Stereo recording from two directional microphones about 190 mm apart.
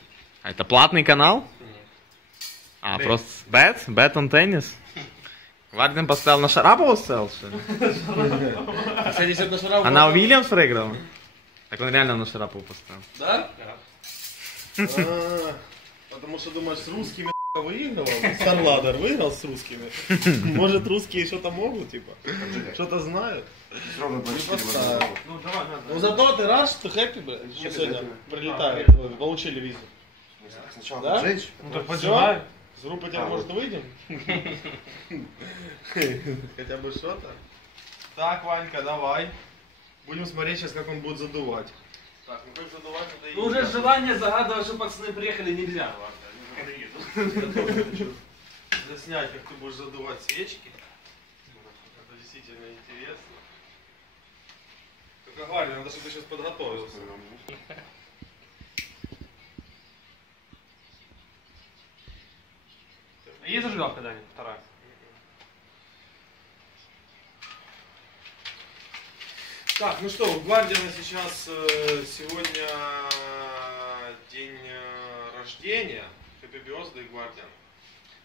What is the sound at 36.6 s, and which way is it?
Speech, 55° right (ahead or behind).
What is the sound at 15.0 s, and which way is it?
Speech, 55° right (ahead or behind).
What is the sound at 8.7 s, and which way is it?
A man's voice, 55° right (ahead or behind).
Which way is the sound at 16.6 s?
60° right (ahead or behind).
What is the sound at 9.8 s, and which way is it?
Speech, 15° right (ahead or behind).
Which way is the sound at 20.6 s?
50° right (ahead or behind).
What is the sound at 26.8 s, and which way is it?
Speech, 35° right (ahead or behind).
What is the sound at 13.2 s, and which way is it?
Speech, 55° right (ahead or behind).